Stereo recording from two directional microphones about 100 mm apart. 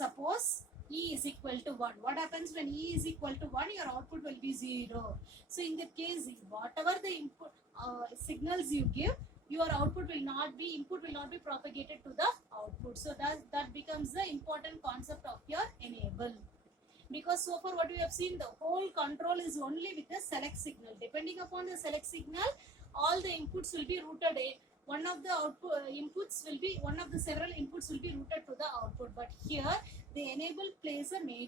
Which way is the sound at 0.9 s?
35° right (ahead or behind).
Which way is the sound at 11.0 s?
40° right (ahead or behind).